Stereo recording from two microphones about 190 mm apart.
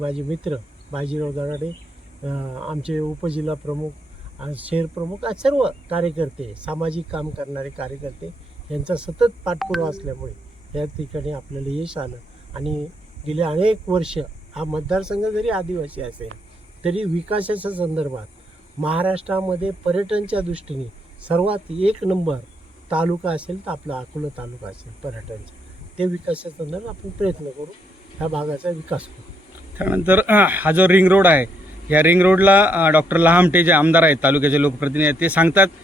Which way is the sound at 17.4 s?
10° right (ahead or behind).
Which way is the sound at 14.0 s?
5° right (ahead or behind).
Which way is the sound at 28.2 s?
5° right (ahead or behind).